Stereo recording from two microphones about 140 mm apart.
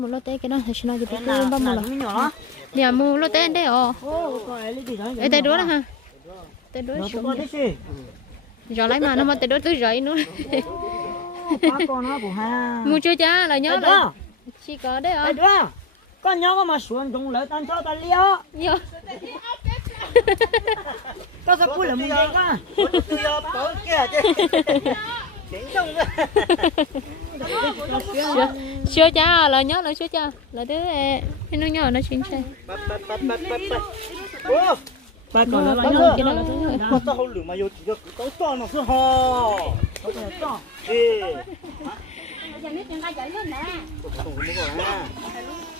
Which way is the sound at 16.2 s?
50° left (ahead or behind).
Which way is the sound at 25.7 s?
Centre (ahead or behind).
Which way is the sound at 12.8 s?
85° left.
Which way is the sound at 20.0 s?
65° left (ahead or behind).